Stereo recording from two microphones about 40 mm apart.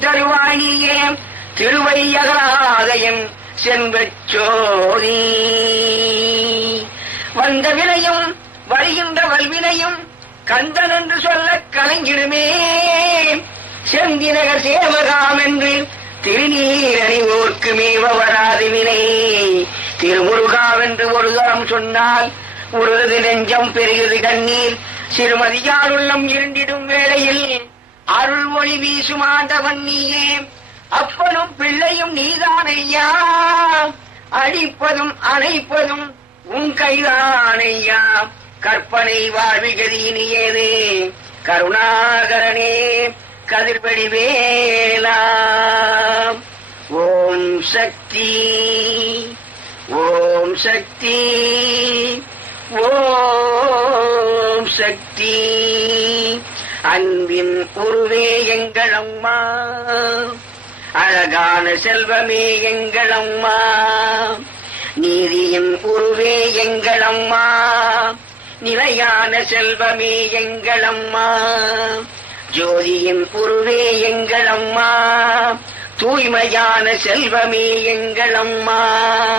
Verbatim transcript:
தருவாயே திருவையகராதயம் செம்பச்சோதி. வந்த வினையும் வருகின்ற வல்வினையும் கந்தன் என்று சொல்ல கலங்கிடுமே. செந்திநகர் சேவகாம் என்று திருநீரணிவோர்க்கு மீவ வராது வினை. திருமுருகாவென்று ஒரு தரம் சொன்னால் உருது நெஞ்சம் பெருகுது கண்ணீர். சிறுமதியார் உள்ளம் இருண்டிடும் வேளையில் அருள் ஒளி வீசும் ஆண்டவன் நீயே. அப்பனும் பிள்ளையும் நீதானையா, அடிப்பதும் அணைப்பதும் உன் கைதானையா. கற்பனை வாழ்விகதீனியேது கருணாகரனே கதிர்வடிவேலா. ஓம் சக்தி ஓம் சக்தி ஓம் சக்தி. அன்பின் உருவே எங்கள் அம்மா, அழகான செல்வமே எங்கள் அம்மா. நீதியின் உருவே எங்கள் அம்மா, நிலையான செல்வமே எங்கள் அம்மா. ஜோதியின் உருவே எங்கள் அம்மா, தூய்மையான செல்வமே எங்கள் அம்மா.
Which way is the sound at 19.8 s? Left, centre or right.
Right.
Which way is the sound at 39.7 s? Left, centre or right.
Right.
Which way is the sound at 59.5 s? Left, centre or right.
Right.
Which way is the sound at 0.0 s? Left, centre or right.
Right.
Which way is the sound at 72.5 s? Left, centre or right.
Right.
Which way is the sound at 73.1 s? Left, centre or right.
Right.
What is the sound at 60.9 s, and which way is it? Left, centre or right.
Mantra, right.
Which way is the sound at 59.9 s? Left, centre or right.
Right.